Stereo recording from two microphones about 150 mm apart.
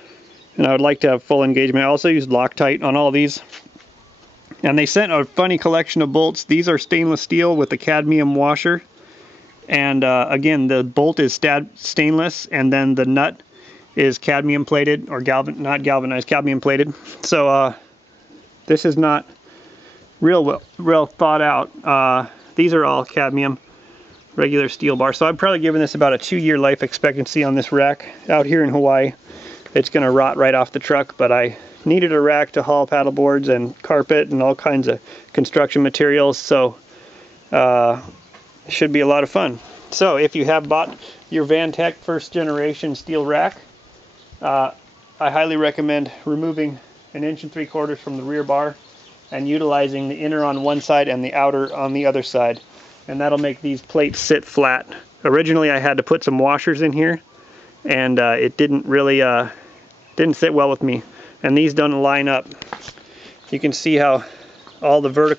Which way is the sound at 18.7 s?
15° left (ahead or behind).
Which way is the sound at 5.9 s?
5° left (ahead or behind).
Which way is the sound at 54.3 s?
Centre (ahead or behind).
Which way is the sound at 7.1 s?
Centre (ahead or behind).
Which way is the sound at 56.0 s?
15° right (ahead or behind).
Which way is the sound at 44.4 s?
Centre (ahead or behind).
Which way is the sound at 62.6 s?
Centre (ahead or behind).